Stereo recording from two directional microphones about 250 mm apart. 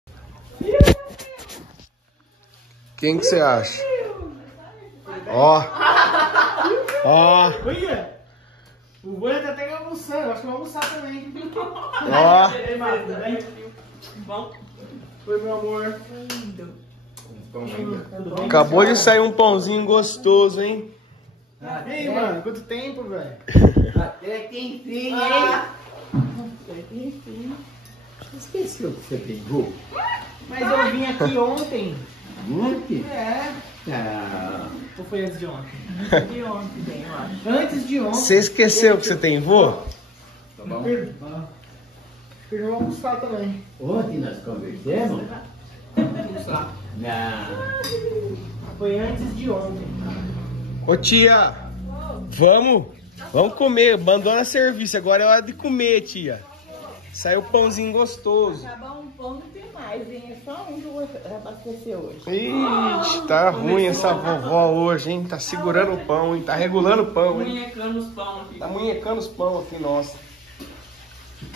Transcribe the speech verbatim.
Quem que você acha? Ó. Ó. Olha. O boi tá até almoçando. Acho que vai almoçar também. Ó. Bom. Foi, meu amor. Acabou de sair um pãozinho gostoso, hein? Ah, e aí, mano? Quanto tempo, velho? Até que enfim, hein? Até que enfim. Esqueceu que você pegou? Mas eu vim aqui ontem. Ontem? É. Ah. Ou foi antes de ontem? Antes de ontem, bem, eu acho. Antes de ontem. Você esqueceu que você tem vô? Tá bom. Eu vou almoçar também. Ontem nós conversamos? Almoçar. Não. Foi antes de ontem. Ô tia, vamos? Vamos comer. Abandona serviço. Agora é hora de comer, tia. Saiu o pãozinho gostoso. Acabar um pão não tem mais, hein? É só um que eu vou abastecer hoje. Ixi, tá ruim essa vovó hoje, hein? Tá segurando o pão, hein? Tá regulando o pão, hein? Tá munhecando os pão aqui. Tá munhecando os pão aqui, nossa.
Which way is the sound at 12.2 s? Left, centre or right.
Left.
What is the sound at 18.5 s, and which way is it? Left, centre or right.
Speech, centre.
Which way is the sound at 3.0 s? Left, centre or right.
Centre.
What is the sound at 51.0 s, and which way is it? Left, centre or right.
Speech, left.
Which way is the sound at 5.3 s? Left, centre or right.
Centre.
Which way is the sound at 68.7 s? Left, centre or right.
Centre.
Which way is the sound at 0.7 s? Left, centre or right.
Centre.